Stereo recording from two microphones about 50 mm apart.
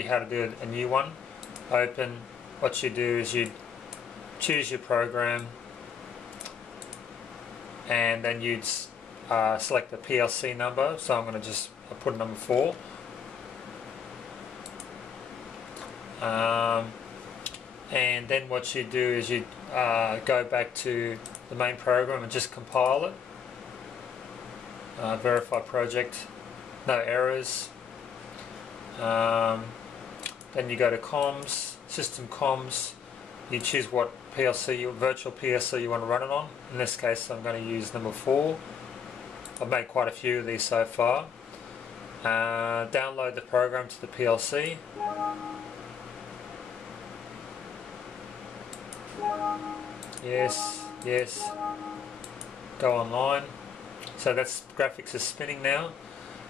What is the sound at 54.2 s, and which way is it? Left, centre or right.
Speech, left.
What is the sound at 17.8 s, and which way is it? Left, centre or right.
Speech, left.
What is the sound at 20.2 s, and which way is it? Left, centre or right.
Speech, left.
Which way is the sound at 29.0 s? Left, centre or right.
Centre.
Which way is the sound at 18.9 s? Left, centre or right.
Centre.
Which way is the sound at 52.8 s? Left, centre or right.
Left.